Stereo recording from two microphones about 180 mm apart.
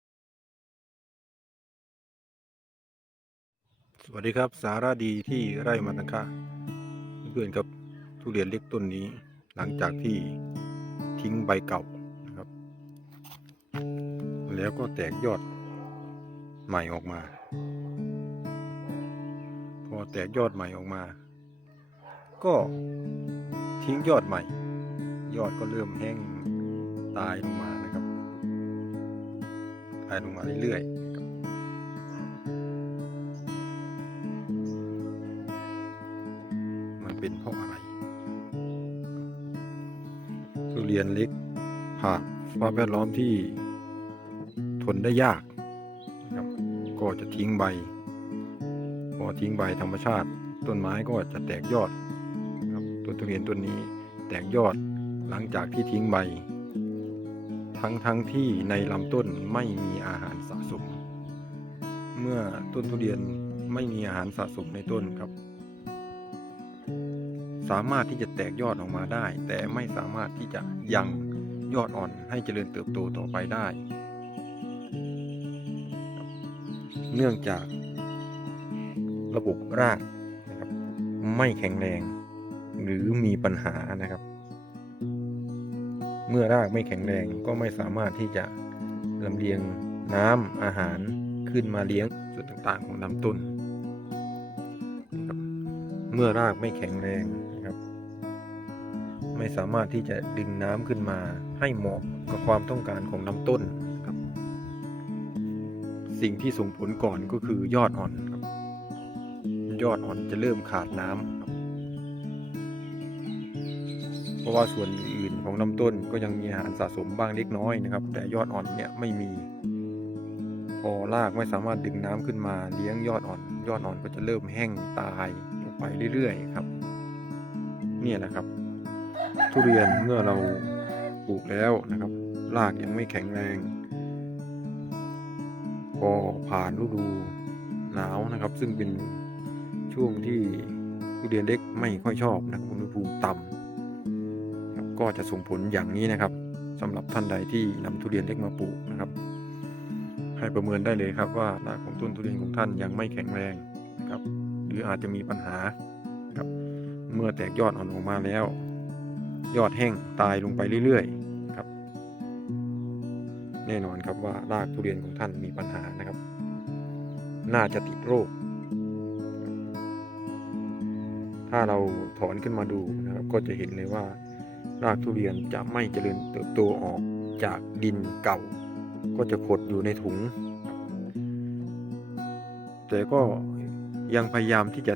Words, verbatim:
สวัสดีครับสาระดีที่ไร่มันนะคะเพื่อนครับทุเรียนเล็กต้นนี้หลังจากที่ทิ้งใบเก่านะครับแล้วก็แตกยอดใหม่ออกมาพอแตกยอดใหม่ออกมาก็ทิ้งยอดใหม่ยอดก็เริ่มแห้งตายลงมานะครับตายลงมาเรื่อยๆเป็นเพราะอะไรทุเรียนเล็กผ่านสภาพแวดล้อมที่ทนได้ยากนะครับก็จะทิ้งใบพอทิ้งใบธรรมชาติต้นไม้ก็จะแตกยอดครับต้นทุเรียนต้นนี้แตกยอดหลังจากที่ทิ้งใบทั้งทั้งที่ในลำต้นไม่มีอาหารสะสมเมื่อต้นทุเรียนไม่มีอาหารสะสมในต้นครับสามารถที่จะแตกยอดออกมาได้แต่ไม่สามารถที่จะยังยอดอ่อนให้เจริญเติบโตต่อไปได้เนื่องจากระบบรากนะครับไม่แข็งแรงหรือมีปัญหานะครับเมื่อรากไม่แข็งแรงก็ไม่สามารถที่จะลำเลียงน้ำอาหารขึ้นมาเลี้ยงส่วนต่างๆของลำต้นเมื่อรากไม่แข็งแรงนะครับไม่สามารถที่จะดึงน้ำขึ้นมาให้เหมาะกับความต้องการของลำต้นครับสิ่งที่ส่งผลก่อนก็คือยอดอ่อนครับยอดอ่อนจะเริ่มขาดน้ำครับเพราะว่าส่วนอื่นของลำต้นก็ยังมีอาหารสะสมบ้างเล็กน้อยนะครับแต่ยอดอ่อนเนี่ยไม่มีพอรากไม่สามารถดึงน้ำขึ้นมาเลี้ยงยอดอ่อนยอดอ่อนก็จะเริ่มแห้งตายไปเรื่อยๆครับนี่แหละครับทุเรียนเมื่อเราปลูกแล้วนะครับรากยังไม่แข็งแรงพอผ่านฤดูหนาวนะครับซึ่งเป็นช่วงที่ทุเรียนเล็กไม่ค่อยชอบนะครับอุณหภูมิต่ำก็จะส่งผลอย่างนี้นะครับสำหรับท่านใดที่นำทุเรียนเล็กมาปลูกนะครับให้ประเมินได้เลยครับว่ารากของต้นทุเรียนของท่านยังไม่แข็งแรงนะครับหรืออาจจะมีปัญหาครับเมื่อแตกยอดอ่อนออกมาแล้วยอดแห้งตายลงไปเรื่อยๆครับแน่นอนครับว่ารากทุเรียนของท่านมีปัญหานะครับน่าจะติดโรคถ้าเราถอนขึ้นมาดูนะครับก็จะเห็นเลยว่ารากทุเรียนจะไม่เจริญเติบโตออกจากดินเก่าก็จะขดอยู่ในถุงแต่ก็ยังพยายามที่จะ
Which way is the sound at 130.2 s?
35° right (ahead or behind).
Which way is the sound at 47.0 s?
5° left (ahead or behind).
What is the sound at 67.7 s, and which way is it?
A man's voice, 5° left (ahead or behind).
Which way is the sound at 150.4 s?
5° left (ahead or behind).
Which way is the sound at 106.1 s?
5° left (ahead or behind).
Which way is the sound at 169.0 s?
45° left (ahead or behind).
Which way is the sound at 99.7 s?
5° left (ahead or behind).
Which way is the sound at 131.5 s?
Centre (ahead or behind).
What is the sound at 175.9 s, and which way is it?
Speech, 45° left (ahead or behind).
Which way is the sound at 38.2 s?
45° left (ahead or behind).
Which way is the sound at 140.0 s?
5° left (ahead or behind).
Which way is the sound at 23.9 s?
5° left (ahead or behind).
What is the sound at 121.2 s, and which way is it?
Speech, 20° right (ahead or behind).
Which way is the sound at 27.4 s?
45° left (ahead or behind).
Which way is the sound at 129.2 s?
45° right (ahead or behind).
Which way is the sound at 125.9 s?
5° left (ahead or behind).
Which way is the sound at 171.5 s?
Centre (ahead or behind).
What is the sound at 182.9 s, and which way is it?
Speech, 5° left (ahead or behind).